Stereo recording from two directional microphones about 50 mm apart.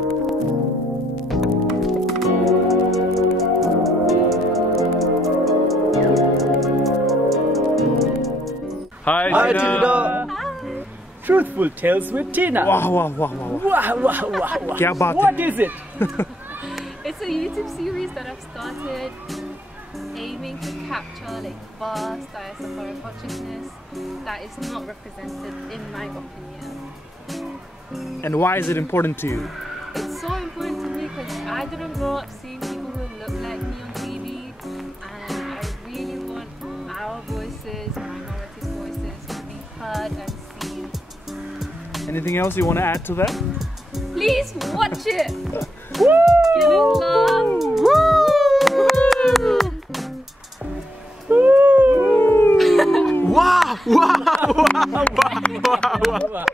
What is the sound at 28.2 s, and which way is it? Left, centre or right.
Speech, left.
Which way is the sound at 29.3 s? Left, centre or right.
Centre.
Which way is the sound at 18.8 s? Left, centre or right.
Centre.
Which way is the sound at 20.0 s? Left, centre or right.
Centre.